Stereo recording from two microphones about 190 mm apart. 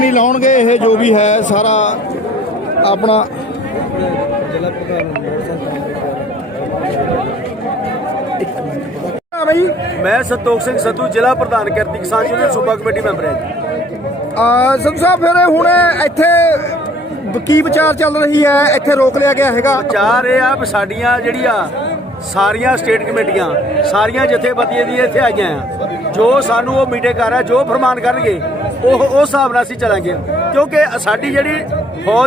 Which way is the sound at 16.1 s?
10° left (ahead or behind).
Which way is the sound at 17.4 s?
15° left (ahead or behind).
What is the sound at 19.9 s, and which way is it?
Speech, centre (ahead or behind).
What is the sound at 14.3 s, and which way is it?
Speech, 10° left (ahead or behind).